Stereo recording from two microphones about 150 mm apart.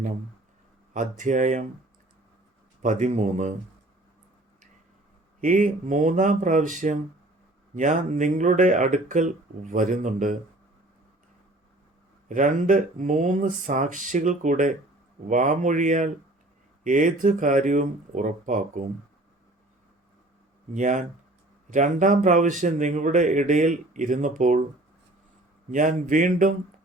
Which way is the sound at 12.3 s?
60° right (ahead or behind).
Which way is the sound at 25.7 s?
60° right (ahead or behind).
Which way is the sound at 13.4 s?
55° right (ahead or behind).